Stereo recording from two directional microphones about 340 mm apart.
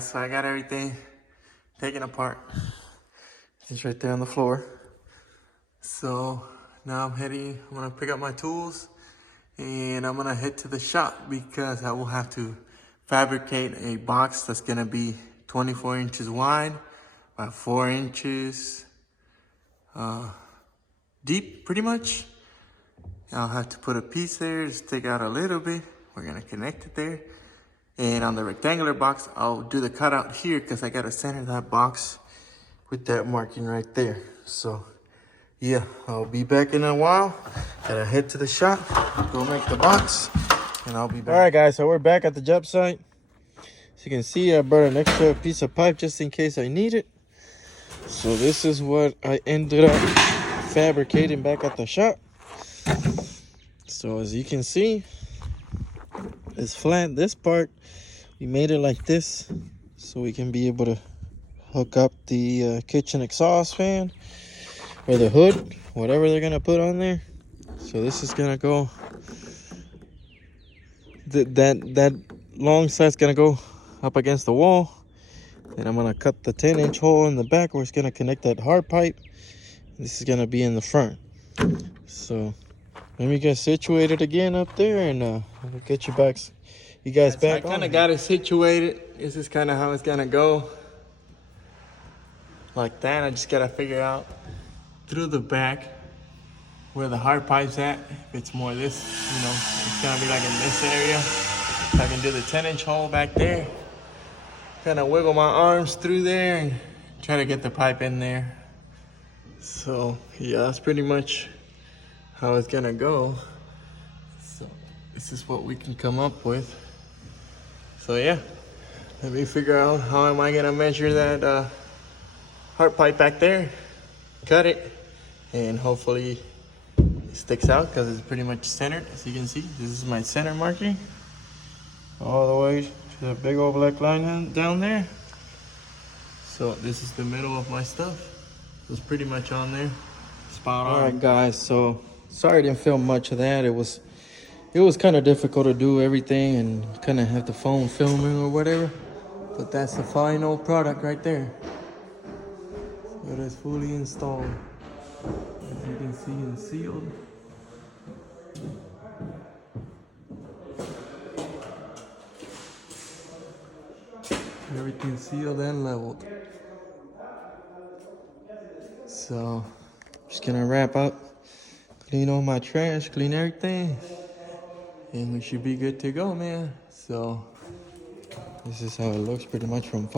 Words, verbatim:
So I got everything taken apart. It's right there on the floor. So now I'm heading, I'm gonna pick up my tools and I'm gonna head to the shop because I will have to fabricate a box that's gonna be twenty-four inches wide by four inches uh, deep, pretty much. I'll have to put a piece there, just take out a little bit. We're gonna connect it there. And on the rectangular box, I'll do the cutout here because I gotta center that box with that marking right there. So yeah, I'll be back in a while. Gotta head to the shop, go make the box, and I'll be back. All right, guys, so we're back at the job site. As you can see, I brought an extra piece of pipe just in case I need it. So this is what I ended up fabricating back at the shop. So as you can see, it's flat. This part, we made it like this so we can be able to hook up the uh, kitchen exhaust fan or the hood, whatever they're gonna put on there. So this is gonna go, th that that long side's gonna go up against the wall. Then I'm gonna cut the ten inch hole in the back where it's gonna connect that hard pipe. This is gonna be in the front. So let me get situated again up there, and uh, we'll get you back, you guys yeah, back. So I kind of got it situated. This is kind of how it's gonna go. Like that. I just gotta figure out through the back where the hard pipe's at. If it's more this, you know, it's gonna be like in this area. If I can do the ten inch hole back there, kind of wiggle my arms through there and try to get the pipe in there. So yeah, that's pretty much how it's gonna go. So this is what we can come up with. So yeah, let me figure out how am I gonna measure that uh, hard pipe back there, cut it, and hopefully it sticks out because it's pretty much centered. As you can see, this is my center marking all the way to the big old black line down there. So this is the middle of my stuff. It's pretty much on there, spot on. All right, guys, so sorry I didn't film much of that. It was it was kind of difficult to do everything and kind of have the phone filming or whatever, but that's the final product right there. It is fully installed, as you can see, and sealed. Everything sealed and leveled. So just gonna wrap up, clean all my trash, clean everything, and we should be good to go, man. So this is how it looks pretty much from far.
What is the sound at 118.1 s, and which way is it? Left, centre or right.
Speech, centre.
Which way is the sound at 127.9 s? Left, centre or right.
Centre.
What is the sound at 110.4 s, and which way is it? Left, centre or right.
A man's voice, centre.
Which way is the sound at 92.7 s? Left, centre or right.
Centre.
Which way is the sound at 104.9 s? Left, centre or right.
Centre.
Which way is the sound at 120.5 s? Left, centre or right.
Centre.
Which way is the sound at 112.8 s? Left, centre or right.
Left.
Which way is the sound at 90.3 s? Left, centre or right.
Left.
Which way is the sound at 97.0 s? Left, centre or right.
Centre.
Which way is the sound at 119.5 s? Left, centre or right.
Left.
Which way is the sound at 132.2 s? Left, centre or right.
Centre.